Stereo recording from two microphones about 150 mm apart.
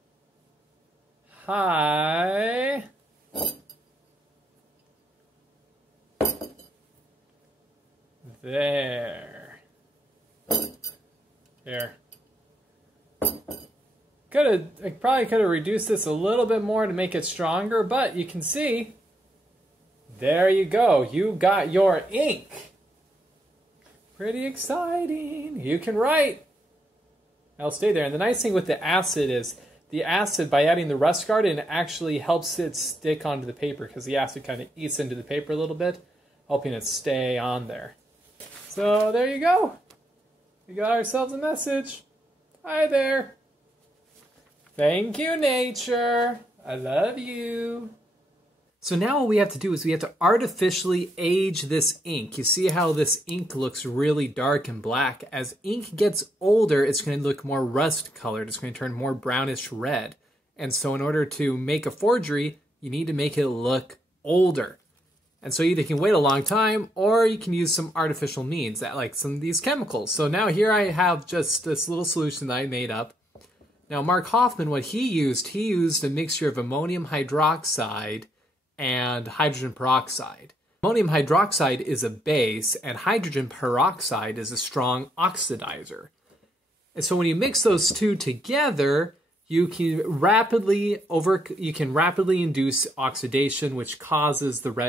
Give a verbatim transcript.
Hi. There. Here. Could have, I probably could have reduced this a little bit more to make it stronger, but you can see, there you go. You got your ink. Pretty exciting. You can write. I'll stay there. And the nice thing with the acid is, the acid, by adding the rust guard, it actually helps it stick onto the paper because the acid kind of eats into the paper a little bit, helping it stay on there. So there you go. We got ourselves a message. Hi there. Thank you, nature. I love you. So now all we have to do is we have to artificially age this ink. You see how this ink looks really dark and black. As ink gets older, it's going to look more rust colored. It's going to turn more brownish red. And so in order to make a forgery, you need to make it look older. And so either you can wait a long time or you can use some artificial means, that like some of these chemicals. So now here I have just this little solution that I made up. Now Mark Hoffman, what he used, he used a mixture of ammonium hydroxide and hydrogen peroxide. Ammonium hydroxide is a base and hydrogen peroxide is a strong oxidizer. And so when you mix those two together, you can rapidly over you can rapidly induce oxidation, which causes the red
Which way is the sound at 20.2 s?
5° right (ahead or behind).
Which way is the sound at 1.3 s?
10° right (ahead or behind).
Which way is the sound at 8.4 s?
5° right (ahead or behind).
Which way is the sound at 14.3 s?
10° right (ahead or behind).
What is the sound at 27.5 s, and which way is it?
A woman's voice, 10° right (ahead or behind).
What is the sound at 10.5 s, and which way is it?
Clink, 20° left (ahead or behind).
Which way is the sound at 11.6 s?
10° right (ahead or behind).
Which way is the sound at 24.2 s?
10° right (ahead or behind).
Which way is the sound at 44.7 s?
5° left (ahead or behind).